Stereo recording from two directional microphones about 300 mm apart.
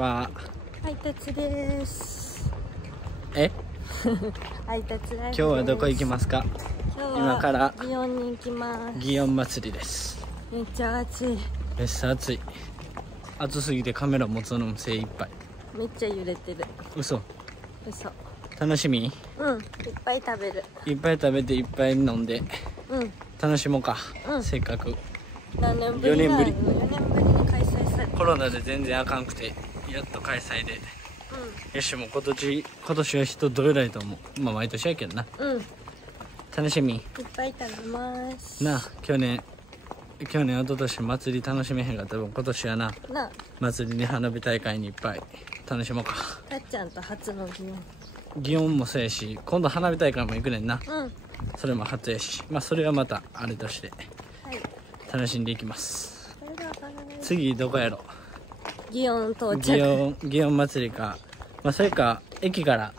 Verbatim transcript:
配達です。え配達今日はどこ行きますか？今から祇園に行きます。祇園祭りです。めっちゃ暑い。めっちゃ暑い。暑すぎてカメラ持つのも精一杯。めっちゃ揺れてる。嘘嘘。楽しみ？うん、いっぱい食べる。いっぱい食べていっぱい飲んで、うん、楽しもうか、うん、せっかく何年ぶり？よねんぶり。よねんぶりに開催されて、コロナで全然あかんくてやっと開催で、うん、よし、もう今年今年は人どれぐらいと思う？まあ毎年やけどな。うん、楽しみ。いっぱい食べますなあ。去年去年一昨年祭り楽しめへんかった分、今年はなな祭りに花火大会にいっぱい楽しもうか。たっちゃんと初の祇園祇園もそうやし、今度花火大会も行くねんな。うん、それも初やし、まあそれはまたあれとして楽しんでいきます。次どこやろ？祇園到着。祇園祇園祭りか、まあそれか駅から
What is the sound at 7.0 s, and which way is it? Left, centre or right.
Speech, centre.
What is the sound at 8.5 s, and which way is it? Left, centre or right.
Speech, centre.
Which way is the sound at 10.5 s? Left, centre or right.
Centre.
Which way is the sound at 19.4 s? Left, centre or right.
Centre.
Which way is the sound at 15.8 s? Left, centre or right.
Centre.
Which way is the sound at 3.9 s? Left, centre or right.
Centre.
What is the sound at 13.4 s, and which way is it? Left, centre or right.
Speech, centre.